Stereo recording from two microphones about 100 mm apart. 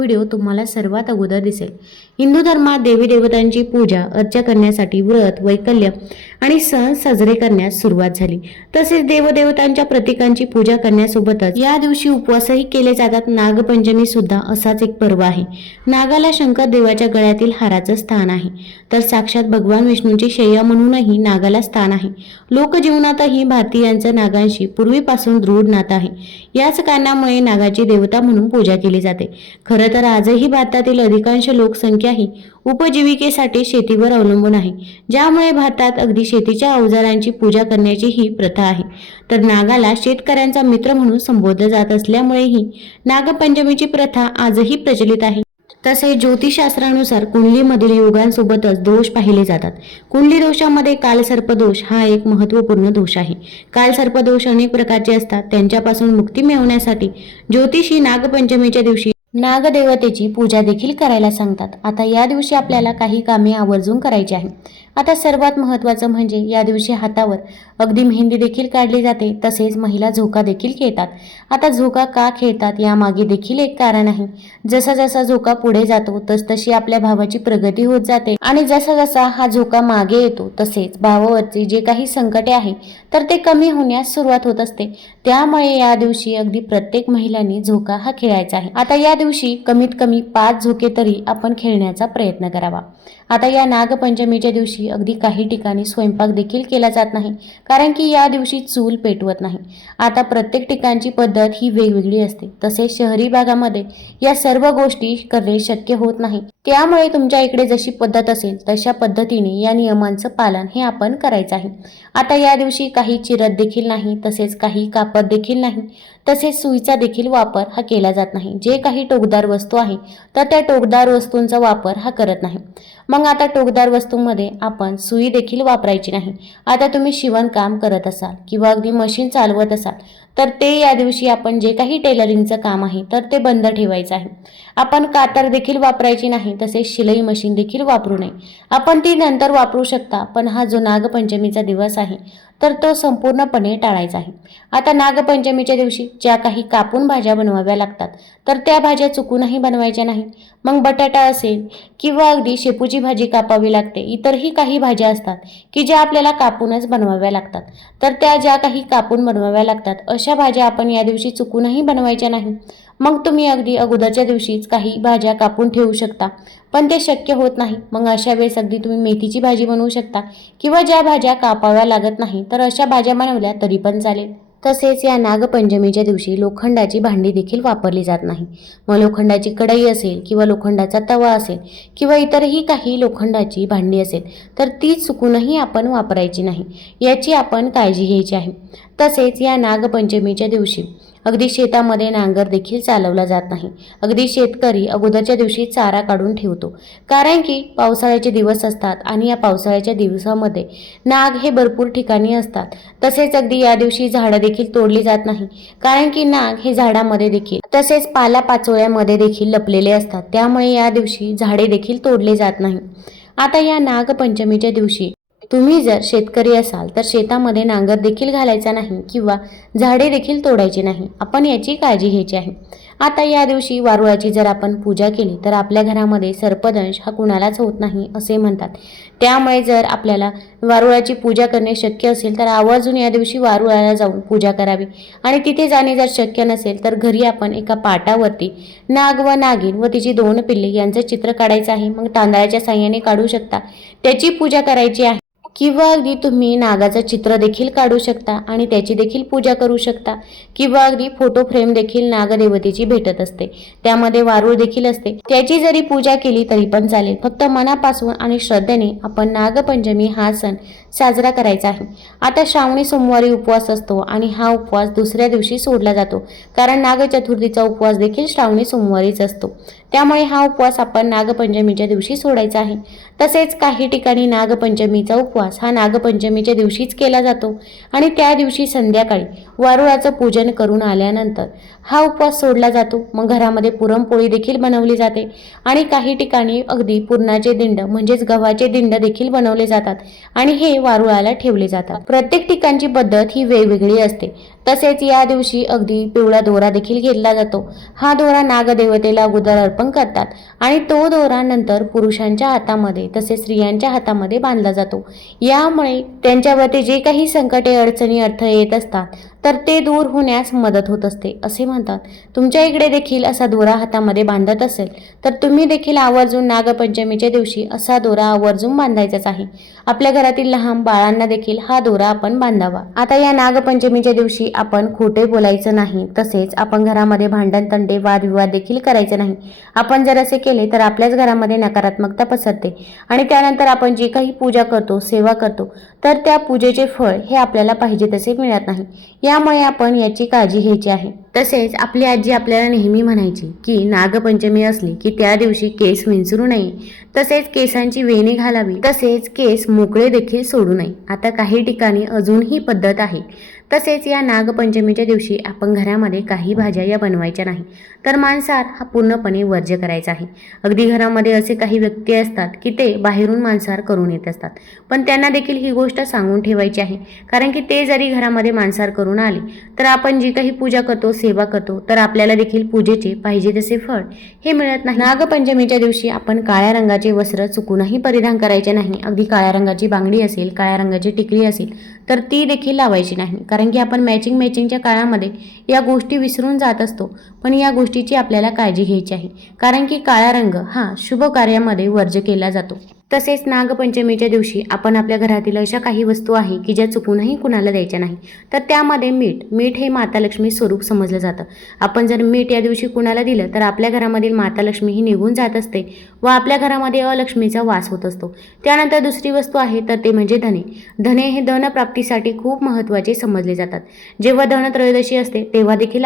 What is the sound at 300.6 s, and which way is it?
A woman's voice, 40° left (ahead or behind).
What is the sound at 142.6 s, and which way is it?
A woman's voice, 55° left (ahead or behind).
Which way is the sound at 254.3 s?
50° left (ahead or behind).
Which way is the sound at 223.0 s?
50° left (ahead or behind).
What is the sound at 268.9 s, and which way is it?
A woman's voice, 60° left (ahead or behind).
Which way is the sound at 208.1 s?
40° left (ahead or behind).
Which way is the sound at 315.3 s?
40° left (ahead or behind).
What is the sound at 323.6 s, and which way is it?
A woman's voice, 30° left (ahead or behind).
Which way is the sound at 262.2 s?
45° left (ahead or behind).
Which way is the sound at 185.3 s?
50° left (ahead or behind).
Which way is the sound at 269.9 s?
45° left (ahead or behind).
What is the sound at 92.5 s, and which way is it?
A woman's voice, 50° left (ahead or behind).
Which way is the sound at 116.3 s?
55° left (ahead or behind).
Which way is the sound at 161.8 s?
50° left (ahead or behind).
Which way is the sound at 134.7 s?
55° left (ahead or behind).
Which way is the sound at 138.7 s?
45° left (ahead or behind).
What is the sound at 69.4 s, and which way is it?
A woman's voice, 40° left (ahead or behind).